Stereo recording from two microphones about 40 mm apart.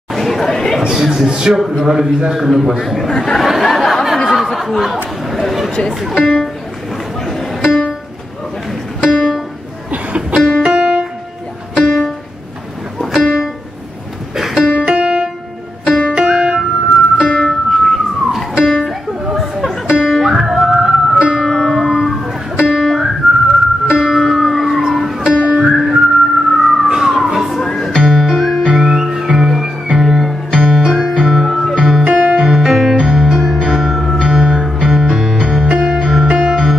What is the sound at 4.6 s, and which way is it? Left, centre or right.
Speech, centre.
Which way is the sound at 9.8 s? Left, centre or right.
Right.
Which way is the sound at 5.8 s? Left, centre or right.
Left.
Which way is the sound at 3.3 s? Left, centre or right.
Centre.